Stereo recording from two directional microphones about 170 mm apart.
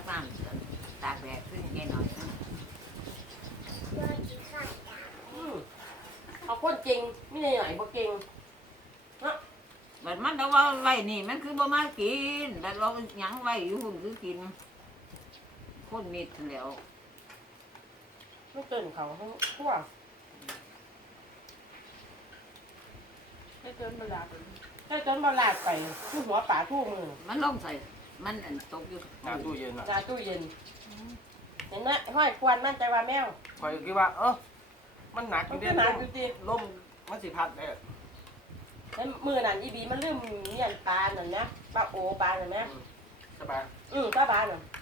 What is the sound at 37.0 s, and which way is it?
A man's voice, 5° left (ahead or behind).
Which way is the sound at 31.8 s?
25° right (ahead or behind).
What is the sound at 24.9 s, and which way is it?
A woman's voice, 20° right (ahead or behind).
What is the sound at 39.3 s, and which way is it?
A woman's voice, 20° right (ahead or behind).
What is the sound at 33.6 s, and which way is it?
Speech, 10° left (ahead or behind).